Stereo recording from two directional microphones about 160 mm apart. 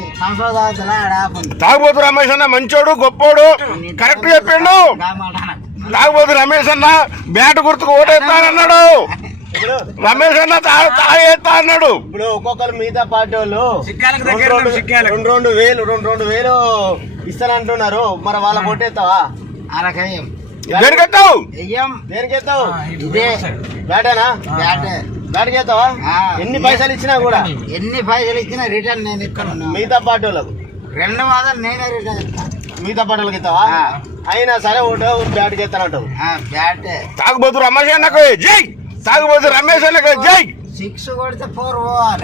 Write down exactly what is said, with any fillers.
తాగుబోతు రమేష్ అన్న మంచోడు గొప్పోడు కరెక్ట్ చెప్పిండు. తాగుబోతు రమేష్ అన్న బ్యాట్ గుర్తుకు ఓటేస్తానన్నాడు. రమేష్ అన్న తాగేస్తా అన్నాడు. ఇప్పుడు ఒక్కొక్కరు మిగతా పార్టీ వాళ్ళు రెండు రెండు వేలు రెండు రెండు వేలు ఇస్తానంటున్నారు. మరి వాళ్ళ కొట్టేస్తావా? దేనికెత్తావు దేనికెత్తావు బ్యాటేనా? బ్యాట్ చేస్తావా? ఎన్ని పైసలు ఇచ్చినా కూడా ఎన్ని పైసలు ఇచ్చినా రిటర్న్ నేను ఇక్కడ మిగతా పార్టీ వాళ్ళకు రెండు మాదాలు నేనే రిటర్న్ ఇస్తాను. మిగతా పార్టీ వాళ్ళకి ఇస్తావా? అయినా సరే ఓటు బ్యాట్ చేస్తానంటావు. బ్యాట్ తాగుబోతు రమేష్ అన్నకు జై, తాగుబోతు రమేష్ అన్నకు జై. సిక్స్ కొడితే ఫోర్ పోవాలి.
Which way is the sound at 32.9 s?
45° right (ahead or behind).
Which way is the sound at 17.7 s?
45° right (ahead or behind).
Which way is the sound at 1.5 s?
15° left (ahead or behind).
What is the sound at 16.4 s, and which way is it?
Speech, 35° right (ahead or behind).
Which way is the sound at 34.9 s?
45° right (ahead or behind).